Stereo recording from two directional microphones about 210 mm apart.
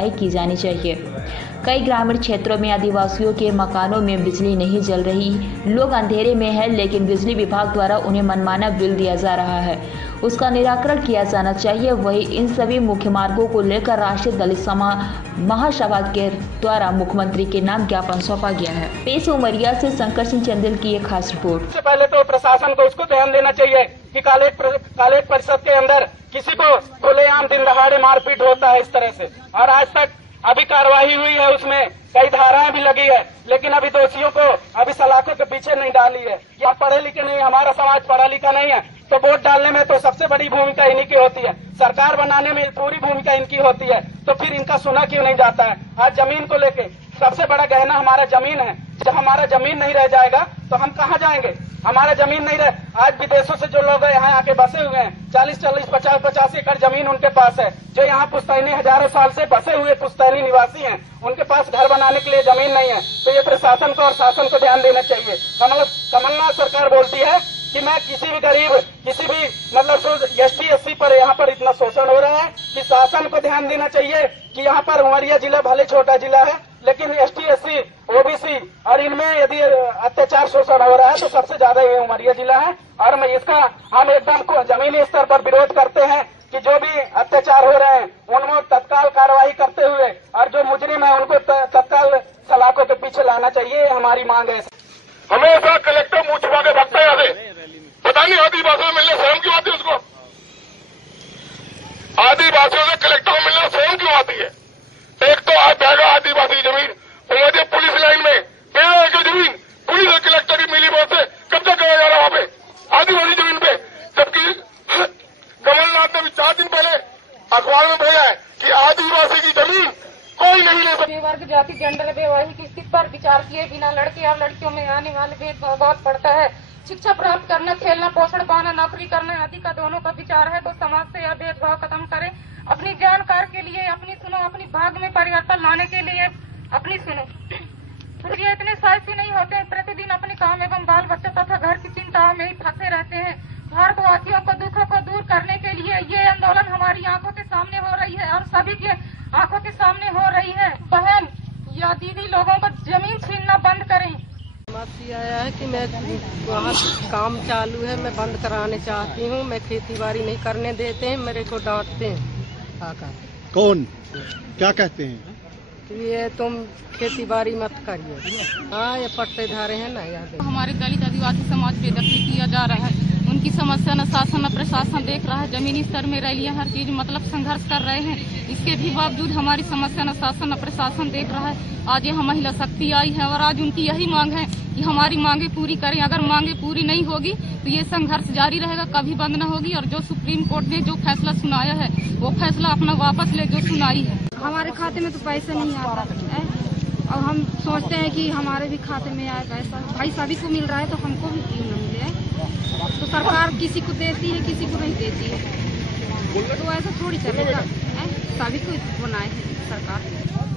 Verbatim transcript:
की जानी चाहिए। कई ग्रामीण क्षेत्रों में आदिवासियों के मकानों में बिजली नहीं जल रही, लोग अंधेरे में हैं, लेकिन बिजली विभाग द्वारा उन्हें मनमाना बिल दिया जा रहा है, उसका निराकरण किया जाना चाहिए। वहीं इन सभी मुख्य मार्गों को लेकर राष्ट्रीय दलित समा महासभा के द्वारा मुख्यमंत्री के नाम ज्ञापन सौंपा गया है। पेश उमरिया से शंकर सिंह चंदेल की एक खास रिपोर्ट। सबसे पहले तो प्रशासन को उसको ध्यान देना चाहिए कि कॉलेज कॉलेज परिषद के अंदर किसी को खुलेआम दिन दहाड़े मारपीट होता है इस तरह से, और आज तक अभी कार्रवाई हुई है, उसमें कई धाराएं भी लगी है, लेकिन अभी दोषियों को अभी सलाखों के पीछे नहीं डाली है। या पढ़े लिखे नहीं, हमारा समाज पढ़ा लिखा नहीं है, तो वोट डालने में तो सबसे बड़ी भूमिका इन्हीं की होती है, सरकार बनाने में पूरी भूमिका इनकी होती है, तो फिर इनका सुना क्यों नहीं जाता है। आज जमीन को लेके सबसे बड़ा गहना हमारा जमीन है, जब हमारा जमीन नहीं रह जाएगा तो हम कहाँ जाएंगे। हमारा जमीन नहीं रहे, आज विदेशों से जो लोग यहाँ आके बसे हुए हैं, चालीस चालीस पचास पचास एकड़ जमीन उनके पास है, जो यहाँ पुश्तैनी हजारों साल से बसे हुए पुश्तैनी निवासी हैं, उनके पास घर बनाने के लिए जमीन नहीं है। तो ये प्रशासन को और शासन को ध्यान देना चाहिए। कमल कमलनाथ सरकार बोलती है कि मैं किसी भी गरीब, किसी भी मतलब एस टी एस सी पर यहाँ पर इतना शोषण हो रहा है कि शासन को ध्यान देना चाहिए कि यहाँ पर उमरिया जिला भले छोटा जिला है, लेकिन S T S C O B C और इनमें यदि अत्याचार शोषण हो रहा है तो सबसे ज्यादा ये उमरिया जिला है। और मैं इसका हम एकदम जमीनी स्तर पर विरोध करते हैं कि जो भी अत्याचार हो रहे हैं उनमें तत्काल कार्रवाई करते हुए और जो मुजरिम है उनको तत्काल सलाखों के पीछे लाना चाहिए, हमारी मांग है। हमेशा कलेक्टर मुंह छुपा के भगता है, पता नहीं आदिवासियों मिलने स्वयं क्यों आती है उसको, आदिवासियों से कलेक्टर को मिलने स्वयं क्यों आती है। एक तो आज जाएगा आदिवासी जमीन उमरिया पुलिस लाइन में तेरह एकड़ जमीन पुलिस और कलेक्टर की मिली बात से कब्जा किया जा रहा है वहां पे आदिवासी जमीन पे, जबकि कमलनाथ ने भी चार दिन पहले अखबार में बोला है कि आदिवासी की जमीन कोई नहीं ले सकती। वर्ग जाति जेंडर वैवाहिक स्थिति पर विचार किए बिना लड़के और लड़कियों में आने वाले भेदभाव बहुत पड़ता है। शिक्षा प्राप्त करना, खेलना, पोषण पाना, नौकरी करना आदि का दोनों का विचार है, तो समाज से यह भेदभाव खत्म करें। अपनी जानकार के लिए अपनी सुनो, अपनी भाग्य में परिवर्तन लाने के लिए अपनी सुनो। ये इतने साहसी नहीं होते हैं, प्रतिदिन अपने काम एवं बाल बच्चे तथा घर की चिंताओं में ही फंसे रहते हैं। भारतवासियों को दुखों को दूर करने के लिए ये आंदोलन हमारी आंखों के सामने हो रही है और सभी के आंखों के सामने हो रही है। बहन या दीदी लोगों को जमीन छीनना बंद करें। समस्या आया है कि मैं वहाँ काम चालू है, मैं बंद कराने चाहती हूँ, मैं खेती बाड़ी नहीं करने देते हैं, मेरे को डांटते हैं। कौन क्या कहते हैं? ये तुम खेती बाड़ी मत करिए। हाँ, ये पट्टेदार है ना, याद है। हमारे दलित आदिवासी समाज बेदखली किया जा रहा है, उनकी समस्या न शासन न प्रशासन देख रहा है। जमीनी स्तर में रैलियां हर चीज मतलब संघर्ष कर रहे हैं, इसके भी बावजूद हमारी समस्या न शासन न प्रशासन देख रहा है। आज यहाँ महिला शक्ति आई है और आज उनकी यही मांग है कि हमारी मांगे पूरी करें। अगर मांगे पूरी नहीं होगी तो ये संघर्ष जारी रहेगा, कभी बंद न होगी। और जो सुप्रीम कोर्ट ने जो फैसला सुनाया है वो फैसला अपना वापस ले, जो सुनाई है। हमारे खाते में तो पैसा नहीं आता है और हम सोचते हैं कि हमारे भी खाते में आए पैसा। भाई सभी को मिल रहा है तो हमको भी क्यों न मिले। तो सरकार किसी को देती है, किसी को नहीं देती है, तो ऐसा थोड़ी चलेगा। सभी को बनाए है सरकार।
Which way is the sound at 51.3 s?
25° right (ahead or behind).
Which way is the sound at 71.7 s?
25° right (ahead or behind).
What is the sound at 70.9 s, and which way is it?
Radio, 30° right (ahead or behind).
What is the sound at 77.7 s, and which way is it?
A man's voice, 25° right (ahead or behind).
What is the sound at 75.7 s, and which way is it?
Speech, centre (ahead or behind).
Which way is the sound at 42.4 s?
30° right (ahead or behind).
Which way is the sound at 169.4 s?
Centre (ahead or behind).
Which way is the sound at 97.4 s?
20° right (ahead or behind).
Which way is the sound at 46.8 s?
20° right (ahead or behind).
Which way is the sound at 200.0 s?
5° left (ahead or behind).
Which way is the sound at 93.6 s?
30° right (ahead or behind).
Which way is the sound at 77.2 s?
Centre (ahead or behind).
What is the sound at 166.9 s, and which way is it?
Speech, 30° left (ahead or behind).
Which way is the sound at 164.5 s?
35° right (ahead or behind).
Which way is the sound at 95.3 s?
5° right (ahead or behind).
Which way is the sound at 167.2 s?
5° left (ahead or behind).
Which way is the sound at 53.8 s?
20° right (ahead or behind).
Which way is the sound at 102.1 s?
5° right (ahead or behind).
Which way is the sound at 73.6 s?
25° right (ahead or behind).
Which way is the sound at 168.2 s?
30° left (ahead or behind).